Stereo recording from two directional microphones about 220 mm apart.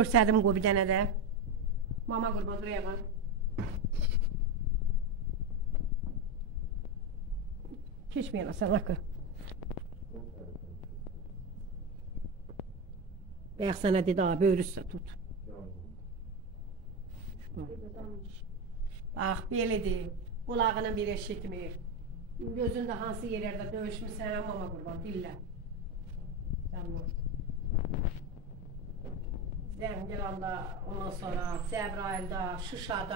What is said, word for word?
Göstərdim qoy bir dənə də. Mama qurban duraya qal. Keçməyən asan haqqı. Bəyək sənə dedi, abi örüzsə tut. Bax, belədir. Qulağının bir eşitmir. Gözündə hansı yerlərdə döyüşmüsən, mama qurban, dillə. Canlı. Zəngilanda, ondan sonra Cəbrayildə, Şuşada.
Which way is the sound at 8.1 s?
60° right (ahead or behind).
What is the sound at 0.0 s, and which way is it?
Speech, 90° right.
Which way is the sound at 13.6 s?
25° right (ahead or behind).